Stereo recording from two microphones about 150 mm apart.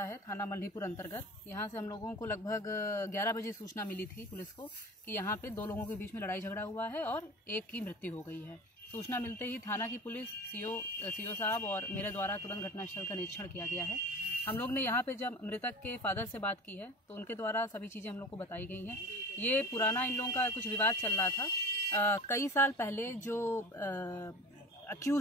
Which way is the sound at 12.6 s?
20° left (ahead or behind).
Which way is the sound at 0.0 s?
20° left (ahead or behind).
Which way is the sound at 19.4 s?
15° left (ahead or behind).